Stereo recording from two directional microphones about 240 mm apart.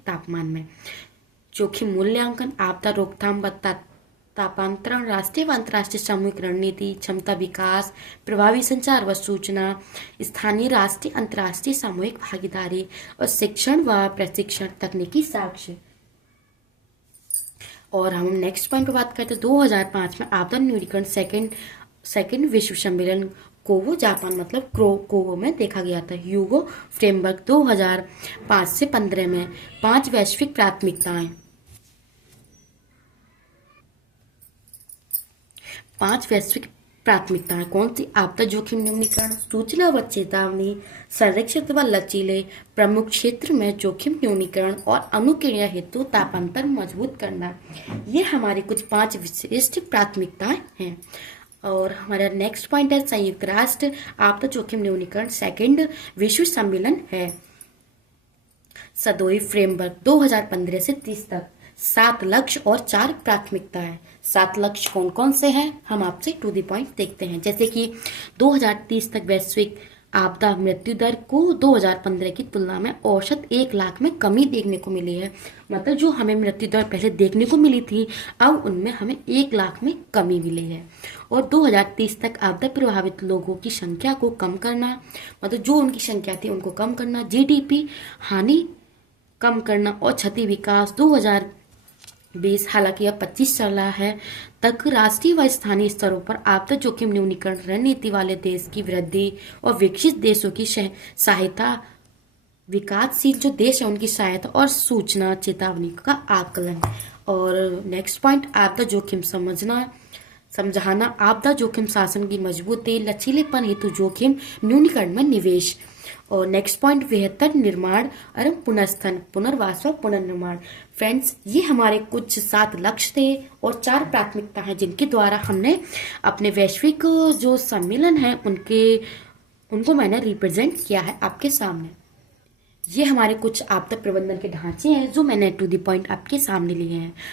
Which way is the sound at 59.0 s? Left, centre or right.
Right.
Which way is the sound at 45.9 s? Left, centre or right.
Right.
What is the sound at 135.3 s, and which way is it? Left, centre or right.
Speech, right.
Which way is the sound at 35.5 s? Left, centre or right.
Right.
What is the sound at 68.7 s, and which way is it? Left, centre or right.
A woman's voice, right.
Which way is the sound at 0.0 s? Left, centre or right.
Right.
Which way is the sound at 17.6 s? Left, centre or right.
Right.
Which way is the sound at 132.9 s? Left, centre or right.
Right.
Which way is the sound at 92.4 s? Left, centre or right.
Right.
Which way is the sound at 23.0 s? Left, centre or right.
Right.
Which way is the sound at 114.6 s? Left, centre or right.
Right.